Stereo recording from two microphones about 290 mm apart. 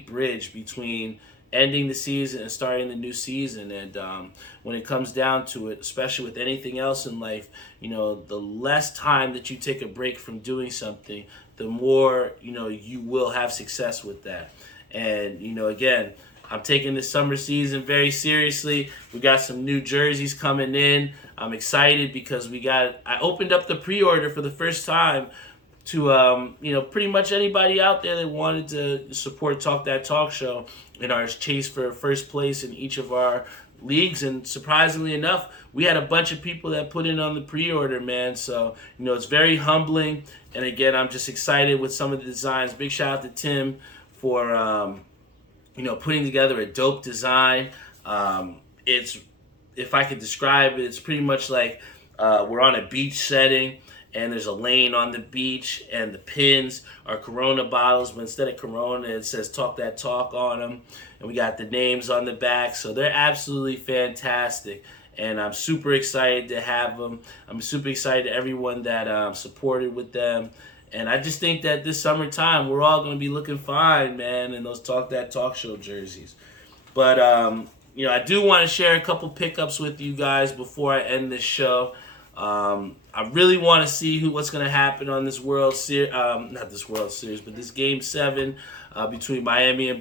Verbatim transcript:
bridge between ending the season and starting the new season. And um, when it comes down to it, especially with anything else in life, you know, the less time that you take a break from doing something, the more, you know, you will have success with that. And, you know, again, I'm taking this summer season very seriously. We got some new jerseys coming in. I'm excited because we got, I opened up the pre-order for the first time to, um, you know, pretty much anybody out there that wanted to support Talk That Talk Show in our chase for first place in each of our leagues. And surprisingly enough, we had a bunch of people that put in on the pre-order, man. So, you know, it's very humbling. And again, I'm just excited with some of the designs. Big shout out to Tim for, um, you know, putting together a dope design. Um, it's, if I could describe it, it's pretty much like uh, we're on a beach setting, and there's a lane on the beach, and the pins are Corona bottles, but instead of Corona, it says Talk That Talk on them, and we got the names on the back. So they're absolutely fantastic, and I'm super excited to have them. I'm super excited to everyone that um, supported with them, and I just think that this summertime, we're all going to be looking fine, man, in those Talk That Talk Show jerseys. But, um, you know, I do want to share a couple pickups with you guys before I end this show. Um, I really want to see who what's going to happen on this World Series, um, not this World Series, but this Game seven uh, between Miami and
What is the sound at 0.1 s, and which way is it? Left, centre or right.
Speech, centre.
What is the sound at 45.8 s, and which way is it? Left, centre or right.
Speech, centre.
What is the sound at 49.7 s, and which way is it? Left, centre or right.
Speech, centre.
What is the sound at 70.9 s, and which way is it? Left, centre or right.
Speech, centre.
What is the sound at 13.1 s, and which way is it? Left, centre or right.
Speech, centre.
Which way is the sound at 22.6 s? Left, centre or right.
Centre.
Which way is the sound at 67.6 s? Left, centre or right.
Centre.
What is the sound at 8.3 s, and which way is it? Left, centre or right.
Speech, centre.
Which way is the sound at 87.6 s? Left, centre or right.
Centre.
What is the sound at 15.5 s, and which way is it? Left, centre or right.
Speech, centre.